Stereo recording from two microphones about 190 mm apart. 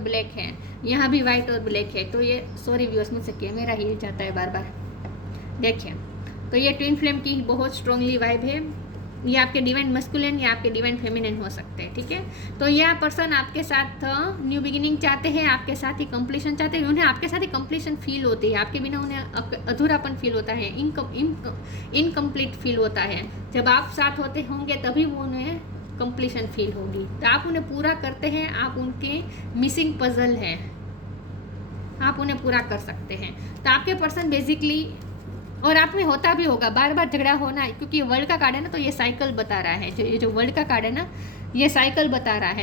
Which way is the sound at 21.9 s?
60° left (ahead or behind).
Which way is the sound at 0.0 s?
50° left (ahead or behind).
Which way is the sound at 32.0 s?
60° left (ahead or behind).